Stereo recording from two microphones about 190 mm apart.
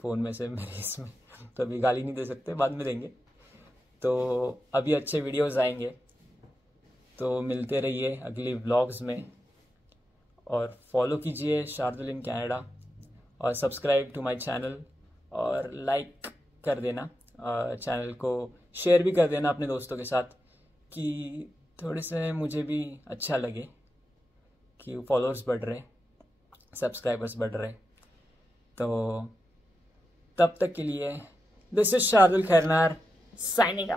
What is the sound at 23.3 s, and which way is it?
Speech, 20° left (ahead or behind).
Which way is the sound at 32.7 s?
15° left (ahead or behind).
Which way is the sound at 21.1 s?
10° right (ahead or behind).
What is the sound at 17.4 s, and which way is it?
Speech, 15° left (ahead or behind).